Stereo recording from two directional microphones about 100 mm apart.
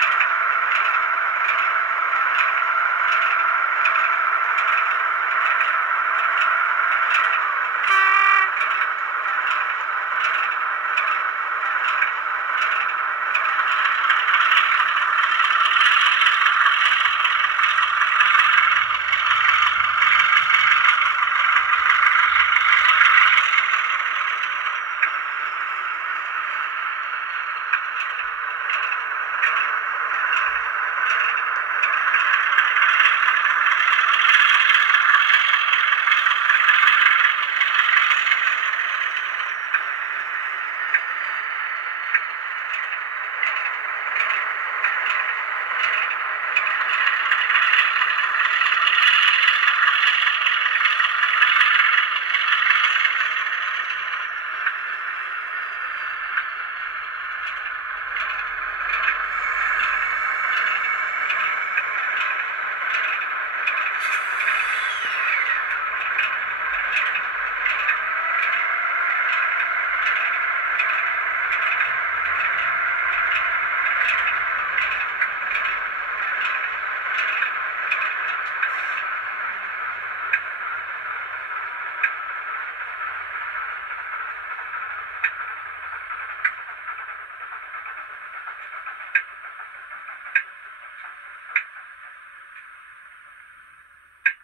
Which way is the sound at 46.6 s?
40° left (ahead or behind).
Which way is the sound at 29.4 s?
35° left (ahead or behind).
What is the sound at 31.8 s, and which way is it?
Rattle, 35° left (ahead or behind).